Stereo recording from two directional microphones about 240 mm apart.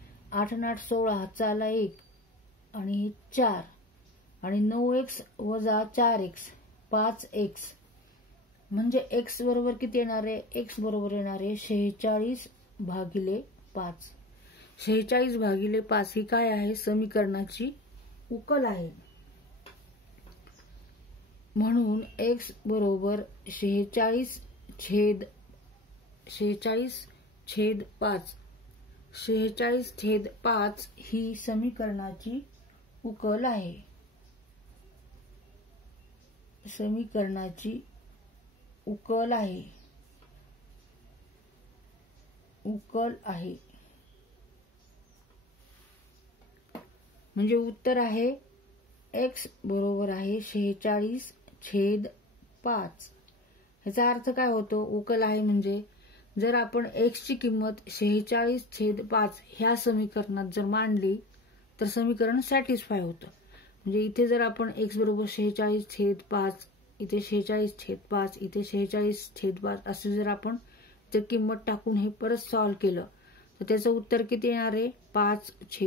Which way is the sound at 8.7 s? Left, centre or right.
Left.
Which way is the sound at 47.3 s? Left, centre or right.
Left.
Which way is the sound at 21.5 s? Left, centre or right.
Left.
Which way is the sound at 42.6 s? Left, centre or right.
Left.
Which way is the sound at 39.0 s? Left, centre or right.
Left.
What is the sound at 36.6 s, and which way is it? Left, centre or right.
Speech, left.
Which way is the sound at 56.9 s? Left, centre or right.
Left.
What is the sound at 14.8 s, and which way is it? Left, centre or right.
A woman's voice, left.